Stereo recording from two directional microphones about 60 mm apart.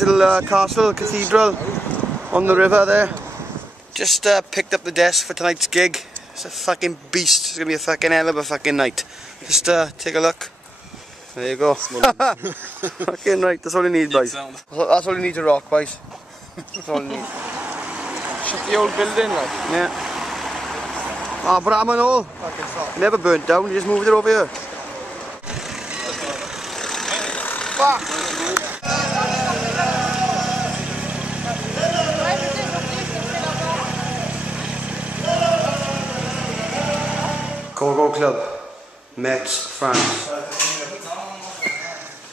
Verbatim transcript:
Little uh, castle, cathedral on the river there. Just uh, picked up the desk for tonight's gig. It's a fucking beast. It's gonna be a fucking hell of a fucking night. Just uh, take a look. There you go. Fucking right, that's all you need, boys. That's all you need to rock, boys. That's all you need. Shit, the old building, like. Yeah. Ah, oh, but I'm an all. It never burnt down, you just moved it over here. Fuck! Go Go Club, Metz, France.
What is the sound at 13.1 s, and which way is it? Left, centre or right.
Speech, centre.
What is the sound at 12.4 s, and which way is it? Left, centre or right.
Speech, right.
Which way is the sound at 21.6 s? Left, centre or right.
Right.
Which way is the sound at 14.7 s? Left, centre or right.
Centre.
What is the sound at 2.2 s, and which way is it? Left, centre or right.
Speech, right.